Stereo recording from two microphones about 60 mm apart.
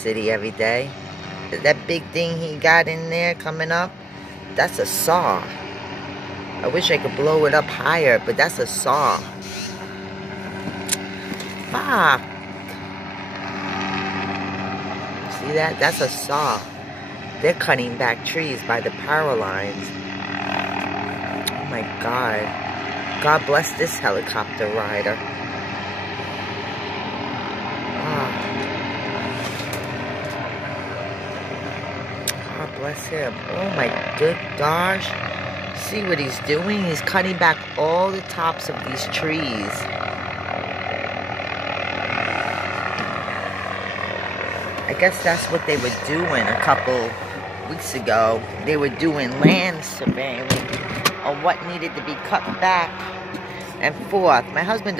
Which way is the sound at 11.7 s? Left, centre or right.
Centre.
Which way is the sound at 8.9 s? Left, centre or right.
Centre.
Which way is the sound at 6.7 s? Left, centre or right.
Centre.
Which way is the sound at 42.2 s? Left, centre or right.
Centre.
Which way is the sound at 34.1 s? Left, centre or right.
Centre.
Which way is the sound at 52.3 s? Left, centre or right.
Centre.